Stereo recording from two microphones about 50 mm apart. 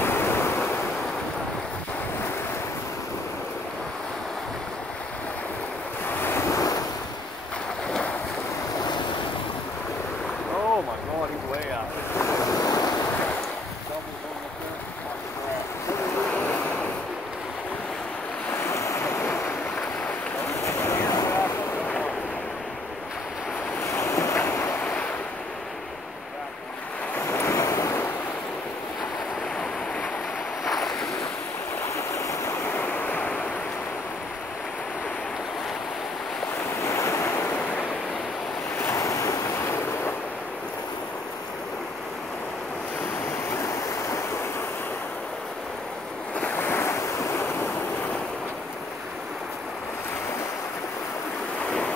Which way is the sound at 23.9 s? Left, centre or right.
Left.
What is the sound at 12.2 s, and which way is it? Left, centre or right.
Waves, left.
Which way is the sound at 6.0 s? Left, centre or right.
Left.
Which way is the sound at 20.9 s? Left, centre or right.
Left.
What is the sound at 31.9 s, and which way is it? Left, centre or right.
Stream, left.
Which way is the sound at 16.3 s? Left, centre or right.
Left.